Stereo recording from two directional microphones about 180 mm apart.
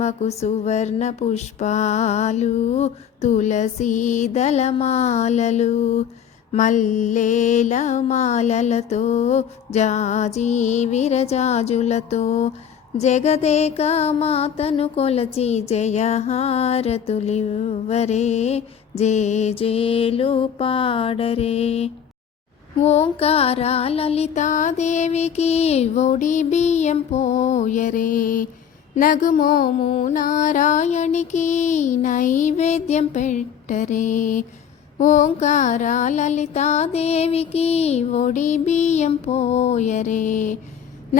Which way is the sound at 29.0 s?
45° left (ahead or behind).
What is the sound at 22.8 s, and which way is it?
Music, 35° left (ahead or behind).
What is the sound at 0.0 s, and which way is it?
Mantra, 40° left (ahead or behind).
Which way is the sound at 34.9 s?
45° left (ahead or behind).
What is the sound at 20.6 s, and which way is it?
Mantra, 30° left (ahead or behind).